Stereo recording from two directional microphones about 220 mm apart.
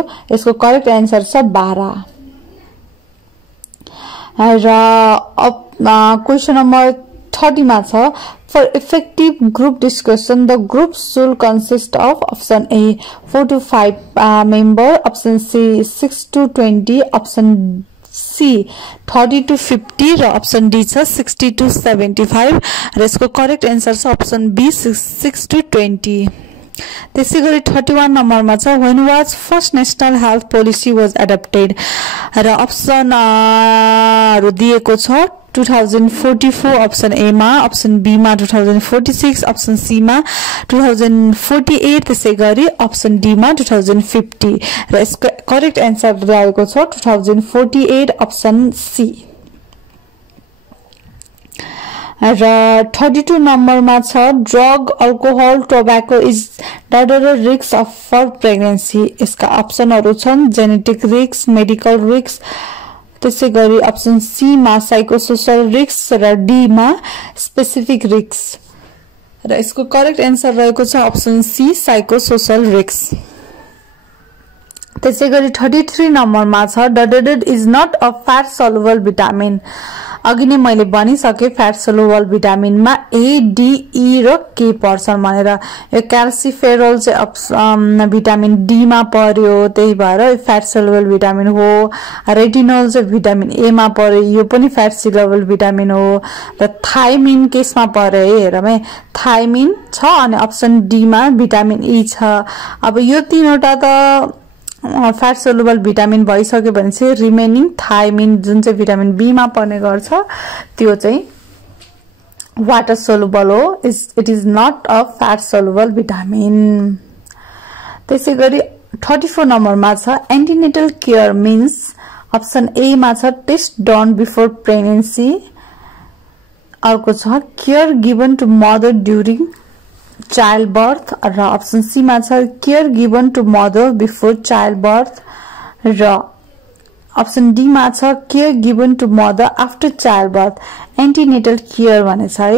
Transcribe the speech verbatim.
यसको correct answer छ बाह्र। र क्वेशन नम्बर थर्टी मा छ फर effective group discussion the group should consist of option A four two five member, option C six to twenty, option C thirty two fifty raw option D छ sixty two seventy five र यसको correct answer छ option B six to twenty. त्यसै गरी thirty one नम्बरमा छ when was first national health policy was adapted र अप्सनहरु दिएको छ two thousand forty four option A मा, अप्सन बी मा two thousand forty six, option C मा टू थाउजेंड फोर्टी एट, त्यसै गरी अप्सन डी मा टू थाउजेंड फिफ्टी र यसको correct answer रहेको छ two thousand forty eight option C. र thirty two नम्बरमा छ drug alcohol tobacco is Dadar risk of for pregnancy. यसका अप्सनहरु छन् जेनेटिक रिस्क, मेडिकल रिस्क, त्यसै गरी अप्सन सी मा साइकोसोशल रिस्क र डी मा स्पेसिफिक रिस्क र यसको करेक्ट एन्सर रहेको छ अप्सन सी साइकोसोशल रिस्क। त्यसै गरी थर्टी थ्री नम्बरमा छ डडेडेड is not a fat soluble vitamin. अघि नै मैले भनिसके फ्याट सल्युबल भिटामिनमा ए, डी, ई र के पर्छन् भनेर। यो क्याल्सिफेरोल चाहिँ भिटामिन डी मा पर्यो, त्यही भएर फ्याट सल्युबल भिटामिन हो। रेटिनोल चाहिँ भिटामिन ए मा पर्यो, यो पनि फ्याट सल्युबल भिटामिन हो। र थाइमिन केसमा पर्यो है, हेरमै थाइमिन छ अनि अप्सन डी मा भिटामिन ई छ। अब यो तीनवटा त फ्याट सोल्युबल भिटामिन भइसक्यो भने चाहिँ रिमेनिङ थाइमिन जुन चाहिँ भिटामिन बी मा पर्ने गर्छ त्यो चाहिँ वाटर सोल्युबल हो, it is not a fat soluble vitamin. त्यसै गरी थर्टी फोर नम्बरमा छ antenatal care mince option A मा छ टेस्ट डन बिफोर प्रेग्नेन्सी, अर्को छ care given to mother during child birth raw option C मा छ care given to mother before child birth raw option D मा छ care given to mother after child birth. Antenatal care भनेछ है,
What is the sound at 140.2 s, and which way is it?
Speech, 20° right (ahead or behind).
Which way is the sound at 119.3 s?
15° right (ahead or behind).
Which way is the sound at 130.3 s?
15° right (ahead or behind).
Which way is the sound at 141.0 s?
10° left (ahead or behind).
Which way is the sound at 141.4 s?
10° right (ahead or behind).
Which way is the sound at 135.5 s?
10° right (ahead or behind).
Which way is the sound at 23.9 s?
45° right (ahead or behind).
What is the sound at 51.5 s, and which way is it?
Speech, 35° right (ahead or behind).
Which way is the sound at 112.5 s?
15° right (ahead or behind).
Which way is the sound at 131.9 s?
10° right (ahead or behind).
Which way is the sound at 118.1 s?
10° right (ahead or behind).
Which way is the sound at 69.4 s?
45° right (ahead or behind).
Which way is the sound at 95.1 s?
15° right (ahead or behind).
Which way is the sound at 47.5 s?
30° right (ahead or behind).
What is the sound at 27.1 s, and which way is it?
A woman's voice, 40° right (ahead or behind).